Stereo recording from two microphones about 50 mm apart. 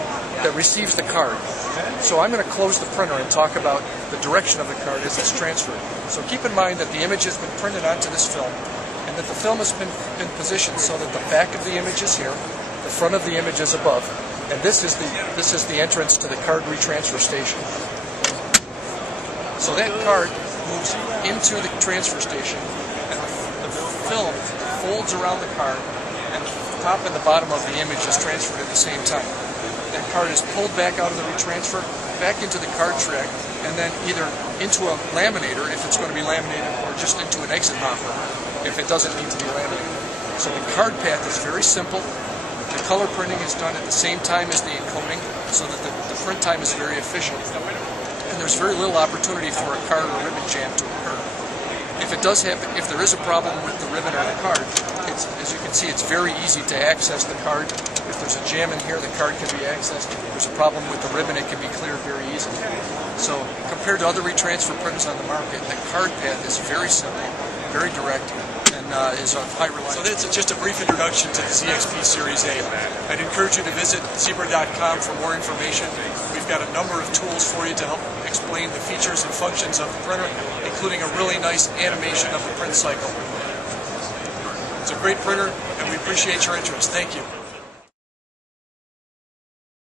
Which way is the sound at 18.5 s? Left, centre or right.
Centre.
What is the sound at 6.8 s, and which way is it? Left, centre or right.
Speech, right.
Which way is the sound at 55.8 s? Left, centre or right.
Centre.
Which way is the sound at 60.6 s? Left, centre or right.
Right.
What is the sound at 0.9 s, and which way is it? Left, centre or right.
Speech, right.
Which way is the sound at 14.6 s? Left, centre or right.
Right.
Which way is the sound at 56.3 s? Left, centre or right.
Right.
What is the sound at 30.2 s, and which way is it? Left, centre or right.
Speech, centre.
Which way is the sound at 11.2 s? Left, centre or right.
Right.